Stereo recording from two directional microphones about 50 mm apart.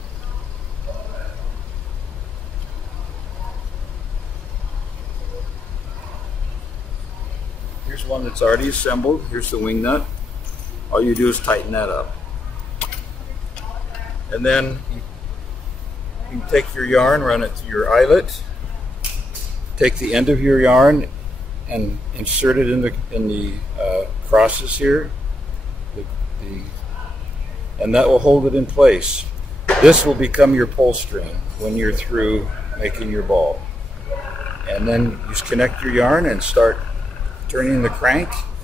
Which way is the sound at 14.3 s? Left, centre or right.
Centre.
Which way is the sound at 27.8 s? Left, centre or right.
Centre.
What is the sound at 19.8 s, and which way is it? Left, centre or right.
Speech, centre.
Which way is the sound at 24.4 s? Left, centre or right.
Right.